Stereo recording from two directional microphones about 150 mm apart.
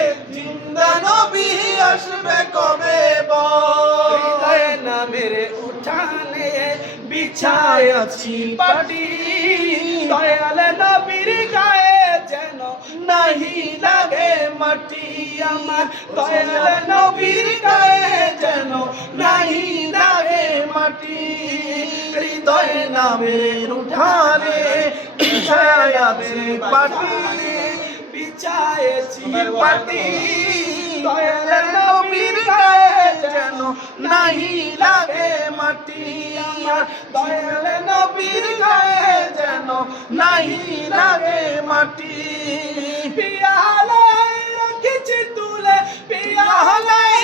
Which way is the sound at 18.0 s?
20° right (ahead or behind).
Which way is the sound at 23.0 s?
30° right (ahead or behind).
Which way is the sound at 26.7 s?
20° right (ahead or behind).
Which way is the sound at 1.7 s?
20° right (ahead or behind).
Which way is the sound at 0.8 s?
25° right (ahead or behind).